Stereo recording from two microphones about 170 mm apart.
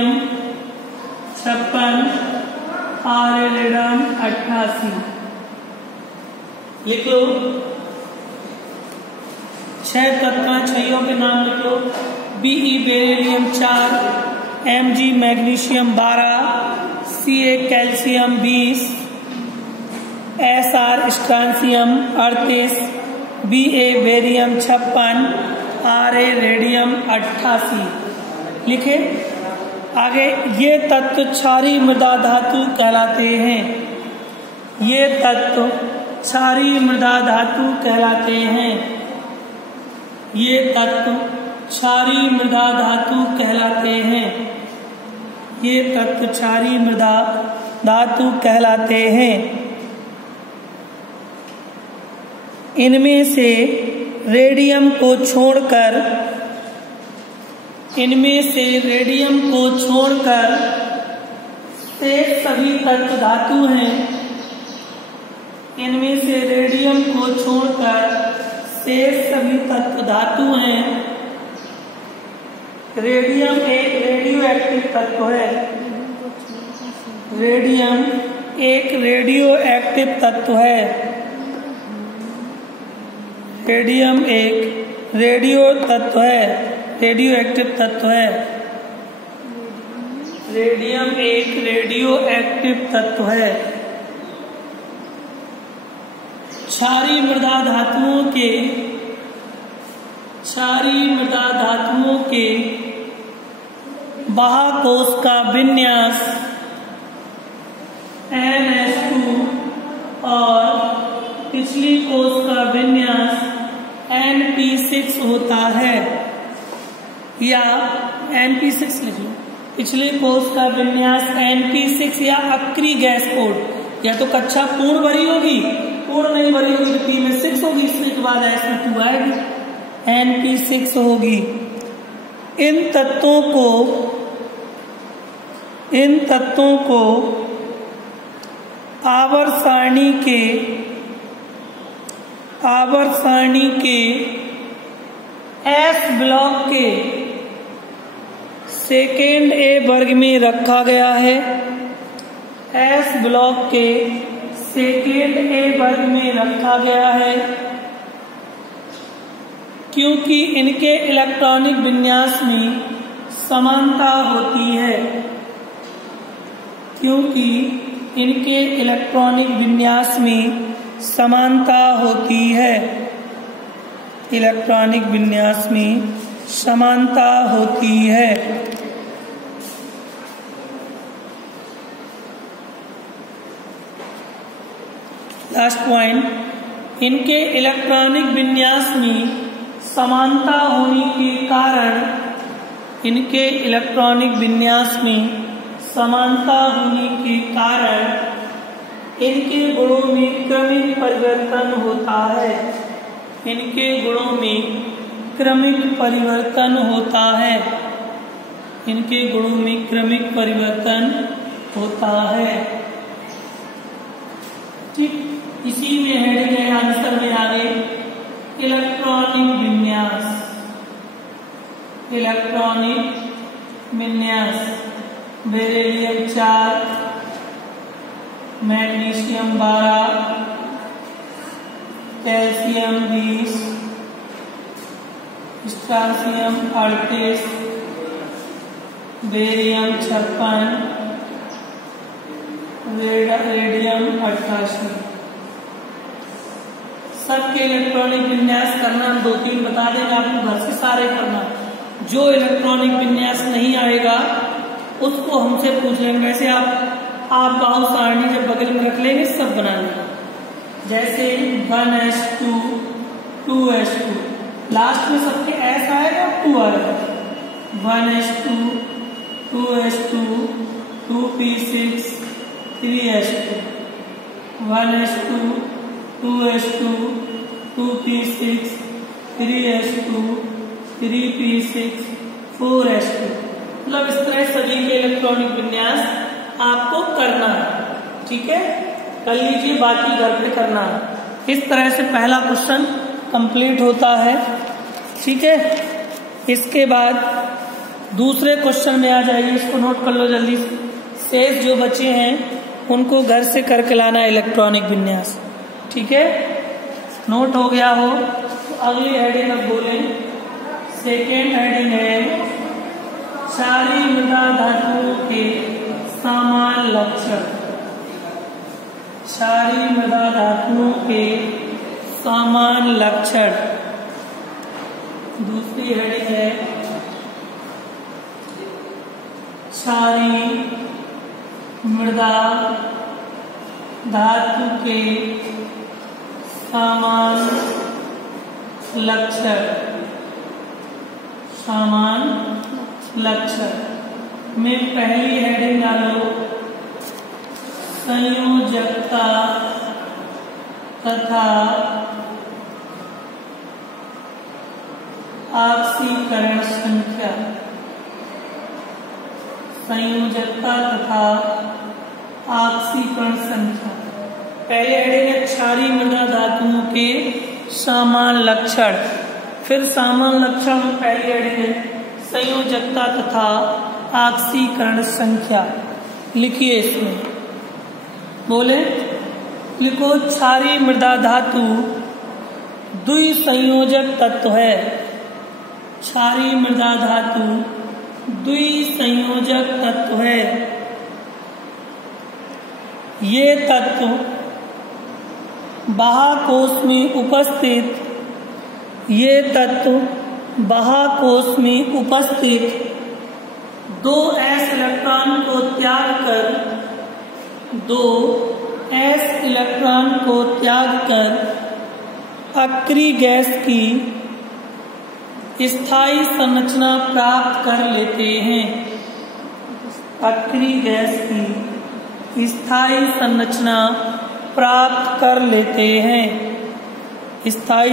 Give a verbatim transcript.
छप्पन, आरेलिडम अट्ठासी। लिख लो छह तत्व छयों के नाम लिख लो। बीई बेरिलियम चार, एमजी मैग्नीशियम बारह, सीए कैल्शियम बीस, एसआर स्ट्रांसियम अड़तीस, बीए बेरियम छप्पन, आरए रेडियम अट्ठासी। लिखे आगे ये तत्व क्षारीय मृदा धातु कहलाते हैं। ये तत्व क्षारीय मृदा धातु कहलाते हैं। ये तत्व क्षारीय मृदा धातु कहलाते हैं। ये तत्व क्षारीय मृदा धातु कहलाते हैं। इनमें से रेडियम को छोड़कर इनमें से रेडियम को छोड़कर शेष सभी तत्व धातु हैं। इनमें से रेडियम को छोड़कर शेष सभी तत्व धातु हैं। रेडियम एक रेडियो एक्टिव तत्व है। रेडियम एक रेडियो एक्टिव तत्व है। रेडियम एक रेडियो तत्व है, रेडियो एक्टिव तत्व है। रेडियम एक रेडियो एक्टिव तत्व है। क्षारीय मृदा धातुओं के क्षारीय मृदा धातुओं के बाह्यकोश का विन्यास एन एस टू और पिछली कोश का विन्यास एन पी सिक्स होता है, या एन पी सिक्स लिख लो। पिछले कोश का विन्यास एन पी सिक्स या अक्रिय गैस कोड, या तो कक्षा पूर्ण भरी होगी, पूर्ण नहीं भरी होगी तो पी में सिक्स होगी, इसके बाद एस में टू आएगी, एन पी सिक्स होगी। इन तत्वों को इन तत्वों को आवर्त सारणी के आवर्त सारणी के एस ब्लॉक के सेकेंड ए वर्ग में रखा गया है। एस ब्लॉक के सेकेंड ए वर्ग में रखा गया है क्योंकि इनके इलेक्ट्रॉनिक विन्यास में समानता होती है। क्योंकि इनके इलेक्ट्रॉनिक विन्यास में समानता होती है। इलेक्ट्रॉनिक विन्यास में समानता होती है। लास्ट पॉइंट, इनके इलेक्ट्रॉनिक विन्यास में समानता होने के कारण इनके इलेक्ट्रॉनिक विन्यास में समानता होने के कारण इनके गुणों में क्रमिक परिवर्तन होता है। इनके गुणों में क्रमिक परिवर्तन होता है। इनके गुणों में क्रमिक परिवर्तन होता है। ठीक, इसी में हेडिंग है आंसर में आगे इलेक्ट्रॉनिक विन्यास। इलेक्ट्रॉनिक विन्यास बेरिलियम चार, मैग्नीशियम बारह, कैल्शियम बीस, स्ट्रांसियम अड़तीस, बेरियम छप्पन, रेडियम अट्ठासी। सबके इलेक्ट्रॉनिक विन्यास करना हम दो तीन बता देंगे, आपको घर से सारे करना। जो इलेक्ट्रॉनिक विन्यास नहीं आएगा उसको हमसे पूछ लेंगे। वैसे आप आप बाहु सारणी जब बगल में रख लेंगे सब बना लेंगे। जैसे one H two, to H two, last में सबके एस आएगा टू आएगा। One H two, to H two, to P six, three H two, one H two, to H two, to P six, three H two, three P six, four H two. मतलब इस तरह सभी के electronic विन्यास आपको करना है, ठीक है, कर लीजिए, बाकी घर पे करना है। इस तरह से पहला क्वेश्चन कंप्लीट होता है, ठीक है। इसके बाद दूसरे क्वेश्चन में आ जाइए, इसको नोट कर लो जल्दी। शेष जो बच्चे हैं उनको घर से करके लाना है इलेक्ट्रॉनिक विन्यास, ठीक है। नोट हो गया हो तो अगली हेडिंग अब बोले। सेकेंड हेडिंग है क्षारीय मृदा धातुओं के समान लक्षण। क्षारीय मृदा धातुओं के समान लक्षण। दूसरी हेडिंग है क्षारीय मृदा धातु के समान लक्षण। समान लक्षण में पहली हेडिंग डालो संयोजकता तथा ऑक्सीकरण संख्या। संयोजकता तथा ऑक्सीकरण संख्या। पहले हेडिंग है क्षारीय मृदा धातुओं के समान लक्षण। फिर समान लक्षण में पहली हेडिंग है संयोजकता तथा ऑक्सीकरण संख्या। लिखिए इसमें, बोले लिखो क्षारीय मृदा धातु द्विसंयोजक तत्व है। क्षारीय मृदा धातु द्विसंयोजक तत्व है। ये तत्व बाह्यकोश में उपस्थित ये तत्व बाह्यकोश में उपस्थित दो एस इलेक्ट्रॉन को त्याग कर दो एस इलेक्ट्रॉन को त्याग कर अक्रिय गैस की स्थायी संरचना प्राप्त कर लेते हैं। अक्रिय गैस की स्थायी संरचना प्राप्त कर लेते हैं। स्थायी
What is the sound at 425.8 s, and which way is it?
A woman's voice, 40° right (ahead or behind).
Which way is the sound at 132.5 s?
55° right (ahead or behind).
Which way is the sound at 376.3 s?
30° right (ahead or behind).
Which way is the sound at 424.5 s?
15° right (ahead or behind).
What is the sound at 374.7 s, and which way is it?
Music, 15° right (ahead or behind).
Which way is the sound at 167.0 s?
15° right (ahead or behind).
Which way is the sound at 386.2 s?
40° right (ahead or behind).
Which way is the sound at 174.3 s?
50° right (ahead or behind).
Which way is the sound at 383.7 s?
35° right (ahead or behind).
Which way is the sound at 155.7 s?
20° right (ahead or behind).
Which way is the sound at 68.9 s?
45° right (ahead or behind).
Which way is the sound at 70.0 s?
35° right (ahead or behind).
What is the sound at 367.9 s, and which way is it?
Music, 15° right (ahead or behind).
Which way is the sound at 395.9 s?
30° right (ahead or behind).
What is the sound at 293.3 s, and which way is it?
A woman's voice, 25° right (ahead or behind).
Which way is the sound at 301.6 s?
40° left (ahead or behind).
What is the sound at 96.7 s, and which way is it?
A woman's voice, 35° right (ahead or behind).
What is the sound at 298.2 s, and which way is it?
A man's voice, 40° right (ahead or behind).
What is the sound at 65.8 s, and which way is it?
A woman's voice, 5° right (ahead or behind).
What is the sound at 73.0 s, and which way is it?
Speech, 5° left (ahead or behind).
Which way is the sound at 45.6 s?
35° right (ahead or behind).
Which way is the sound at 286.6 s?
35° right (ahead or behind).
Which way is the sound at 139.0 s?
45° right (ahead or behind).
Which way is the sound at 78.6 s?
40° right (ahead or behind).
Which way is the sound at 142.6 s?
50° right (ahead or behind).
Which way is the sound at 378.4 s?
25° right (ahead or behind).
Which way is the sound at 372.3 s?
Centre (ahead or behind).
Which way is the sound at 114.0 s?
25° right (ahead or behind).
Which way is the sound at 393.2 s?
40° right (ahead or behind).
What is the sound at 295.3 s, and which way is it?
A woman's voice, 55° right (ahead or behind).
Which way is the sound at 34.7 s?
15° left (ahead or behind).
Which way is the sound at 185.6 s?
45° right (ahead or behind).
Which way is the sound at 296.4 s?
45° right (ahead or behind).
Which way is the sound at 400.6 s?
50° right (ahead or behind).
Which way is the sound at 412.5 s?
35° right (ahead or behind).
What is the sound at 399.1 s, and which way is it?
A man's voice, 55° right (ahead or behind).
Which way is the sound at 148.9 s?
60° left (ahead or behind).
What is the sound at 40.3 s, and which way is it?
A woman's voice, 40° right (ahead or behind).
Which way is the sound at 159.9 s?
35° right (ahead or behind).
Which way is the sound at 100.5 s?
25° right (ahead or behind).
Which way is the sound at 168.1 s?
30° right (ahead or behind).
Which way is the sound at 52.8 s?
55° right (ahead or behind).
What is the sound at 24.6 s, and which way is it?
Speech, 50° right (ahead or behind).